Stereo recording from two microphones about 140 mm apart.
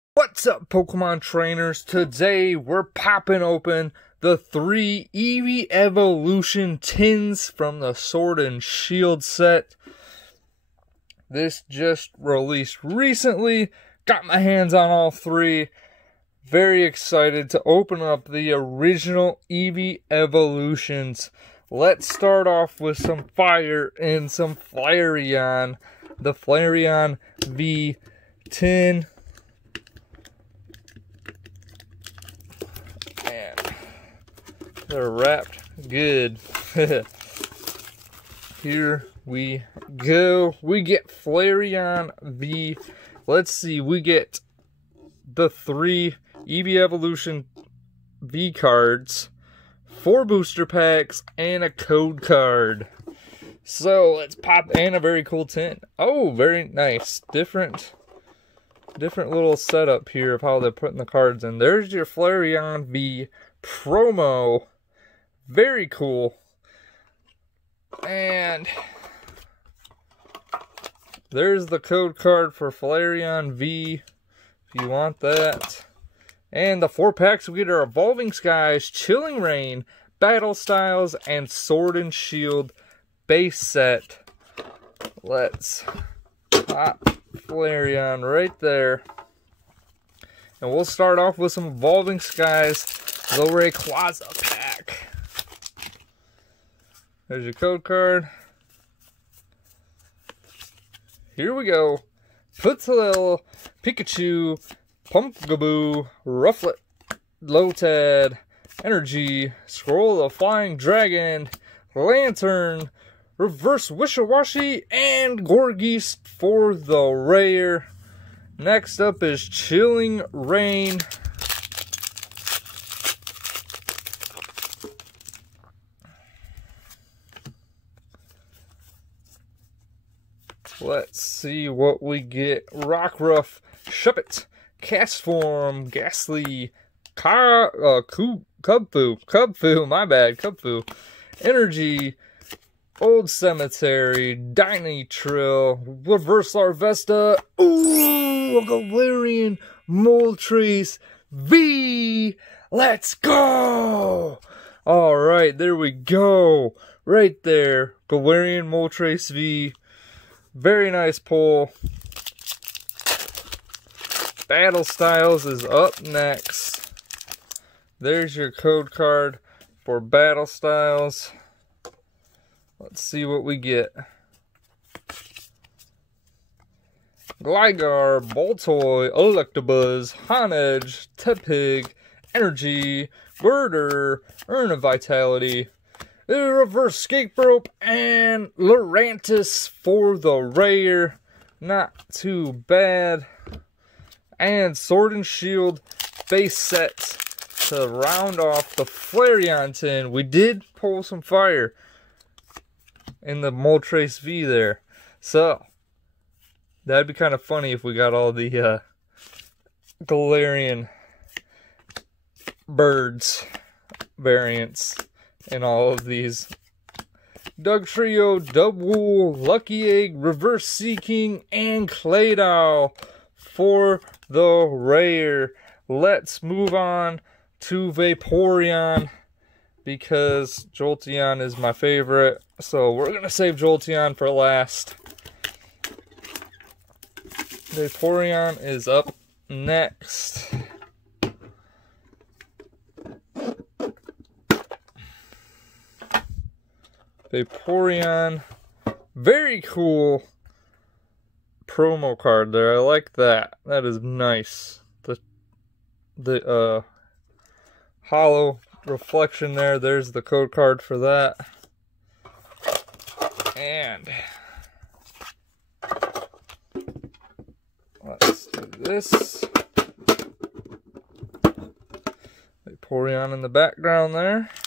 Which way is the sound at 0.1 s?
20° left (ahead or behind).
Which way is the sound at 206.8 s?
25° left (ahead or behind).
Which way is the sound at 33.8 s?
15° left (ahead or behind).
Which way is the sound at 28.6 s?
80° left.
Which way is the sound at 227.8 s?
30° left (ahead or behind).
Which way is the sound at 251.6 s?
10° left (ahead or behind).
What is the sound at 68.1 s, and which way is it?
Speech, 25° left (ahead or behind).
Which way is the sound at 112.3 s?
25° left (ahead or behind).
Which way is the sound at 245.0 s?
40° left (ahead or behind).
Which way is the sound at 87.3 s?
30° left (ahead or behind).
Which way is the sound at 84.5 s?
5° left (ahead or behind).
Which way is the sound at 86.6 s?
30° left (ahead or behind).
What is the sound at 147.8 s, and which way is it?
Speech, centre (ahead or behind).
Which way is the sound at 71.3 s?
35° left (ahead or behind).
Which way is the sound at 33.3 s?
20° left (ahead or behind).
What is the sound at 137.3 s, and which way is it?
Speech, 30° left (ahead or behind).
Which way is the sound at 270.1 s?
25° left (ahead or behind).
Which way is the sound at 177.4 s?
35° left (ahead or behind).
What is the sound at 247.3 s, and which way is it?
Speech, 40° left (ahead or behind).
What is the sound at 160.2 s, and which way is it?
Speech, 15° left (ahead or behind).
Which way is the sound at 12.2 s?
25° left (ahead or behind).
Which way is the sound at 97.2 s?
25° left (ahead or behind).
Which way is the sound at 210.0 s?
20° left (ahead or behind).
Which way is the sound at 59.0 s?
30° left (ahead or behind).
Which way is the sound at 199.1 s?
35° left (ahead or behind).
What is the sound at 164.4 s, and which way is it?
Speech, 15° left (ahead or behind).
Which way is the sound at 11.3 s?
15° left (ahead or behind).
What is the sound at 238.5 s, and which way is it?
Speech, 55° left (ahead or behind).